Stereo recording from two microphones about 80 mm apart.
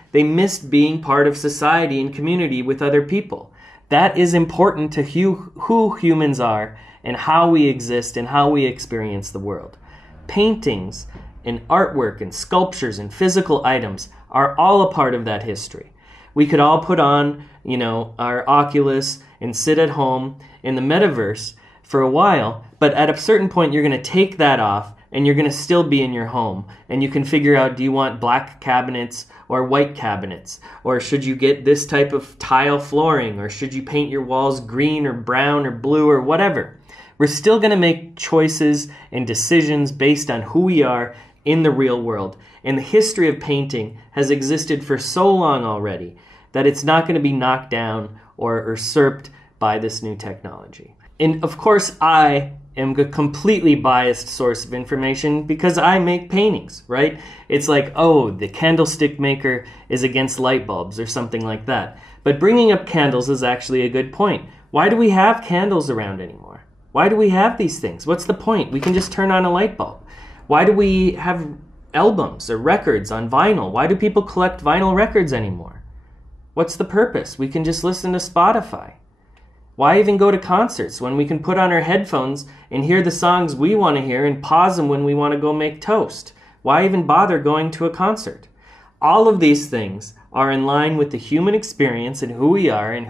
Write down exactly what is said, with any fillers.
They missed being part of society and community with other people. That is important to who, who humans are and how we exist and how we experience the world. Paintings and artwork and sculptures and physical items are all a part of that history. We could all put on, you know, our Oculus and sit at home in the metaverse for a while, but at a certain point you're going to take that off and you're going to still be in your home, and you can figure out, do you want black cabinets or white cabinets, or should you get this type of tile flooring, or should you paint your walls green or brown or blue or whatever. We're still going to make choices and decisions based on who we are in the real world, and the history of painting has existed for so long already that it's not going to be knocked down or usurped by this new technology. And of course, I am a completely biased source of information because I make paintings, right? It's like, oh, the candlestick maker is against light bulbs or something like that. But bringing up candles is actually a good point. Why do we have candles around anymore? Why do we have these things? What's the point? We can just turn on a light bulb. Why do we have albums or records on vinyl? Why do people collect vinyl records anymore? What's the purpose? We can just listen to Spotify. Why even go to concerts when we can put on our headphones and hear the songs we want to hear and pause them when we want to go make toast? Why even bother going to a concert? All of these things are in line with the human experience and who we are and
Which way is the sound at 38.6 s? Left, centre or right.
Right.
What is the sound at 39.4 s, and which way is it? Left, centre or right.
Speech, centre.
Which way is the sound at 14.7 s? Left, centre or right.
Centre.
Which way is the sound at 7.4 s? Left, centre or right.
Centre.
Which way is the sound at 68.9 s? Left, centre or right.
Centre.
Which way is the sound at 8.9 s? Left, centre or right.
Right.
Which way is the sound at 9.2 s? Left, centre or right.
Centre.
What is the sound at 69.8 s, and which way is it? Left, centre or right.
Speech, centre.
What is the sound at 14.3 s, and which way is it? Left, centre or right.
Speech, centre.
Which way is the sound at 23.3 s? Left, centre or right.
Centre.